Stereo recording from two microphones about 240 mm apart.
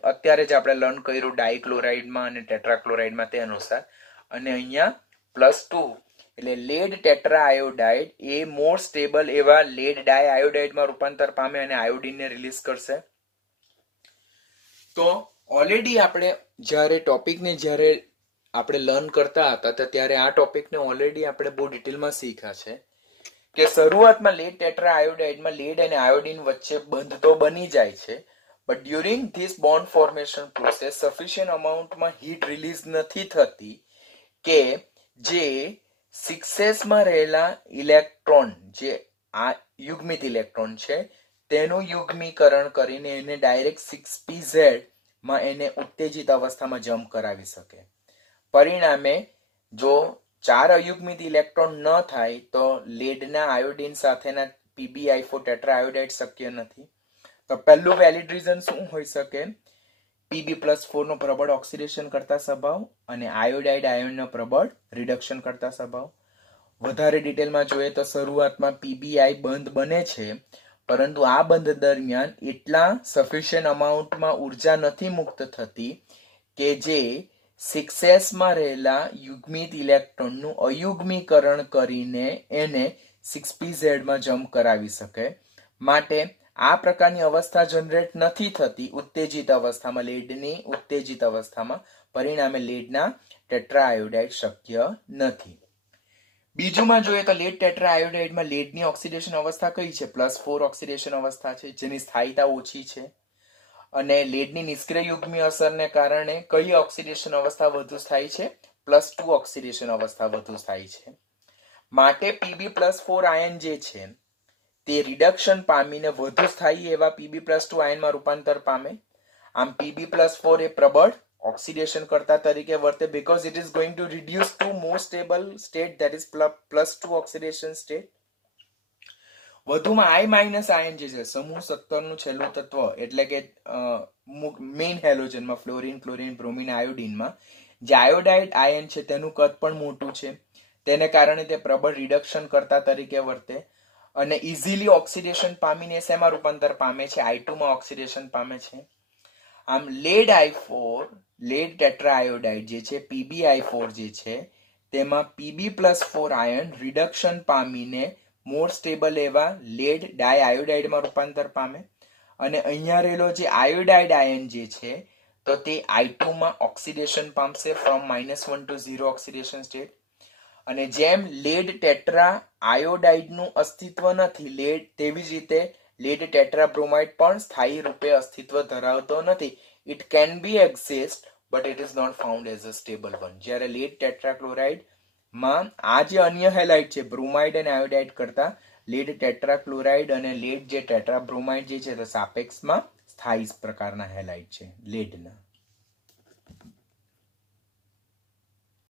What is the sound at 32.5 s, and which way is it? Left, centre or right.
Speech, left.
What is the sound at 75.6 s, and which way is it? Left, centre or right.
Speech, left.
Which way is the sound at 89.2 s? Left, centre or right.
Left.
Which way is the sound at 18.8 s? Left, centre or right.
Left.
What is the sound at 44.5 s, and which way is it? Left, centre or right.
Speech, centre.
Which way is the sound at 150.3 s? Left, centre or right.
Left.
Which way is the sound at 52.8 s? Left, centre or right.
Left.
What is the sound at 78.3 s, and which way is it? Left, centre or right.
Speech, centre.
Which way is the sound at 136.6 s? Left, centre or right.
Centre.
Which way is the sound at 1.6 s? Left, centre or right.
Left.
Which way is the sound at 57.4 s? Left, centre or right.
Centre.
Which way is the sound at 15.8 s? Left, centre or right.
Left.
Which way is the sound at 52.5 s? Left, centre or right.
Left.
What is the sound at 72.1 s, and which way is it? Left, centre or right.
Speech, centre.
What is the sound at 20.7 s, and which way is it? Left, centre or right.
Speech, left.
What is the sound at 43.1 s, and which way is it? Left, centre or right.
Speech, centre.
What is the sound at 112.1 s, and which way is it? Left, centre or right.
Speech, left.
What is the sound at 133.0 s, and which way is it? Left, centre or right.
Speech, centre.